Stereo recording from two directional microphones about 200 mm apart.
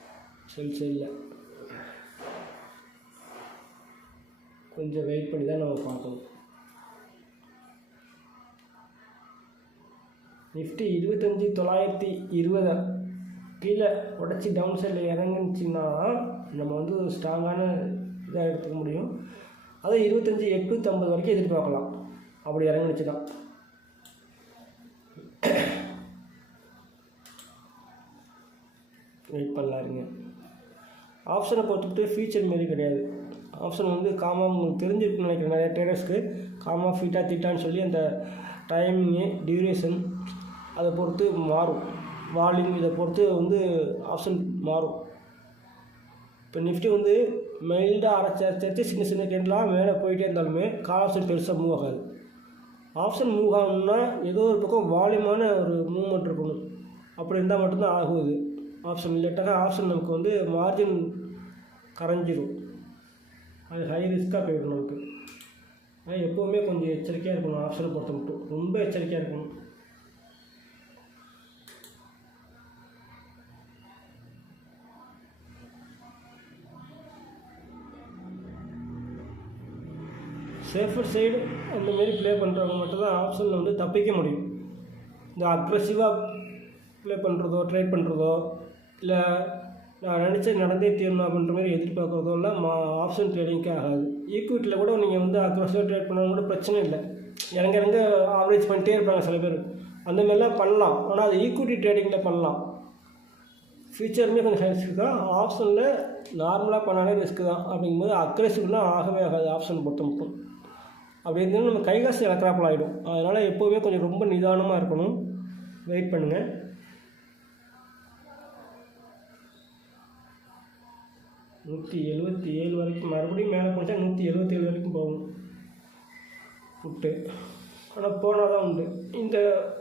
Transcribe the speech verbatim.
செல்ஸே இல்லை. கொஞ்சம் வெயிட் பண்ணி தான் நம்ம பார்க்கணும். நிஃப்டி இருபத்தஞ்சி தொள்ளாயிரத்தி இருபதை கீழே உடச்சி டவுன் சைடில் இறங்குச்சுன்னா நம்ம வந்து ஒரு ஸ்ட்ராங்கான இதாக எடுத்துக்க முடியும். அதை இருபத்தஞ்சி எட்நூற்றி ஐம்பது வரைக்கும் எதிர்பார்க்கலாம் அப்படி இறங்குனுச்சு தான். வெயிட் பண்ணலாருங்க. ஆப்ஷனை பொறுத்துட்டு ஃபியூச்சர் மாரி கிடையாது. ஆப்ஷன் வந்து காமா உங்களுக்கு தெரிஞ்சிருக்குன்னு நினைக்கிறேன். நிறைய ட்ரேடர்ஸ்க்கு காமா ஃபீட்டா தீட்டான்னு சொல்லி அந்த டைமிங்கு டியூரேஷன் அதை பொறுத்து மாறும். வால்யூம் இதை பொறுத்து வந்து ஆப்ஷன் மாறும். இப்போ நிஃப்டி வந்து மைல்டாக அரைச்சி அரைச்சி சின்ன சின்ன கேண்டெலாம் மேலே போயிட்டே இருந்தாலுமே கால் ஆப்ஷன் பெருசாக மூவ் ஆகாது. ஆப்ஷன் மூவ் ஆகணும்னா ஏதோ ஒரு பக்கம் வால்யூமான ஒரு மூவ்மெண்ட் இருக்கணும். அப்படி இருந்தால் மட்டும்தான் ஆகுது ஆப்ஷன். இல்லாட்டாக ஆப்ஷன் நமக்கு வந்து மார்ஜின் கரைஞ்சிடும். அது ஹை ரிஸ்க்காக போயிடும் நமக்கு. ஆனால் எப்போவுமே கொஞ்சம் எச்சரிக்கையாக இருக்கணும். ஆப்ஷனை பொறுத்த மட்டும் ரொம்ப எச்சரிக்கையாக இருக்கணும். சேஃபர் சைடு அந்தமாரி ப்ளே பண்ணுறவங்க மட்டும்தான் ஆப்ஷனில் வந்து தப்பிக்க முடியும். இந்த அக்ரெசிவாக ப்ளே பண்ணுறதோ ட்ரேட் பண்ணுறதோ இல்லை நான் நினச்ச நடந்தே தீரணும் அப்படின்ற மாதிரி எதிர்பார்க்குறதோ இல்லை மா ஆப்ஷன் ட்ரேடிங்க்கே ஆகாது. ஈக்விட்டியில் கூட நீங்கள் வந்து அக்ரெசிவாக ட்ரேட் பண்ணாலும் கூட பிரச்சனை இல்லை. இறங்க இறங்க ஆவரேஜ் பண்ணிட்டே இருப்பாங்க சில பேர். அந்த மாதிரிலாம் பண்ணலாம். ஆனால் அது ஈக்விட்டி ட்ரேடிங்கில் பண்ணலாம். ஃபியூச்சருமே கொஞ்சம் ஹை ரிஸ்க் தான். ஆப்ஷனில் நார்மலாக பண்ணாலே ரிஸ்க்கு தான். அப்படிங்கும்போது அக்ரெசிவ்லாம் ஆகவே ஆகாது ஆப்ஷன் பொறுத்த மட்டும். அப்படி இருந்தாலும் நம்ம கை காசு இழக்கிறாப்பில் ஆகிடும். அதனால் எப்போவுமே கொஞ்சம் ரொம்ப நிதானமாக இருக்கணும். வெயிட் பண்ணுங்கள். நூற்றி எழுபத்தி ஏழு வரைக்கும் மறுபடியும் மேலே போச்சா நூற்றி எழுபத்தி ஏழு வரைக்கும் போகும் புட்டு. ஆனால் போனால் தான் உண்டு. இந்த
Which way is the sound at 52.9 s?
35° right (ahead or behind).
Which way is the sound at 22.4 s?
40° right (ahead or behind).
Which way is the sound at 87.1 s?
35° right (ahead or behind).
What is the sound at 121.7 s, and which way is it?
Speech, 50° right (ahead or behind).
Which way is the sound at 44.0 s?
35° right (ahead or behind).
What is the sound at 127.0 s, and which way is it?
A man's voice, 40° right (ahead or behind).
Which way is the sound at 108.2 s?
30° right (ahead or behind).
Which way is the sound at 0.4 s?
35° right (ahead or behind).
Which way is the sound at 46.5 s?
35° right (ahead or behind).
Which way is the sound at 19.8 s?
40° right (ahead or behind).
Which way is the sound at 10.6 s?
40° right (ahead or behind).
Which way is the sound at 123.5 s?
40° right (ahead or behind).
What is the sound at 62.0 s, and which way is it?
A man's voice, 35° right (ahead or behind).